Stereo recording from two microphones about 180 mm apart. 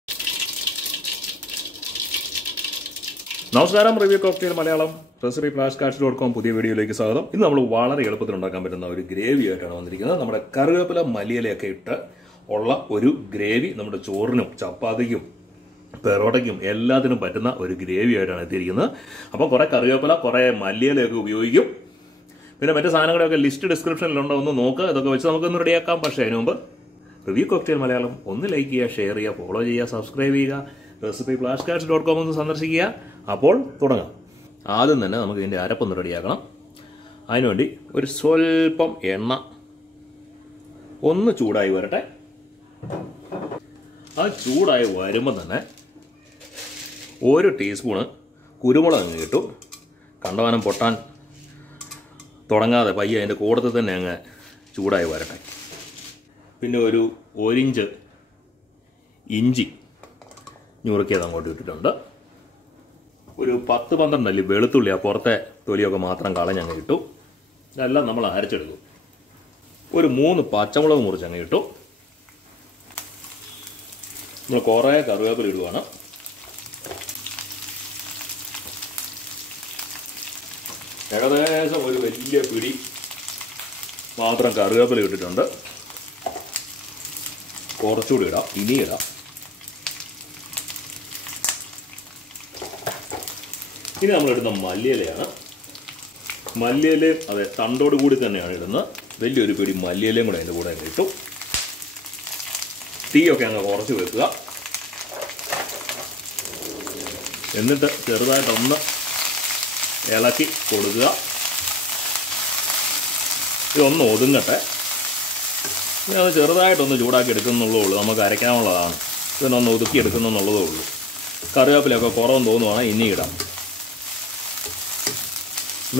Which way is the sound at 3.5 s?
5° left (ahead or behind).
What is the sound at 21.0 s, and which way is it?
Speech, 25° left (ahead or behind).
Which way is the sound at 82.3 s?
45° left (ahead or behind).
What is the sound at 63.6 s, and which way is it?
Speech, 50° left (ahead or behind).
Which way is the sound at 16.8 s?
5° right (ahead or behind).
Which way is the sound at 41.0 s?
Centre (ahead or behind).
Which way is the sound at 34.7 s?
15° left (ahead or behind).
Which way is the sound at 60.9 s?
30° left (ahead or behind).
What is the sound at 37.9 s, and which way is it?
A man's voice, 5° left (ahead or behind).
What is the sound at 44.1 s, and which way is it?
Speech, 50° left (ahead or behind).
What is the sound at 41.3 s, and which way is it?
Speech, 15° left (ahead or behind).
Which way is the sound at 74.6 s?
50° left (ahead or behind).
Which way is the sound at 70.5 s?
25° left (ahead or behind).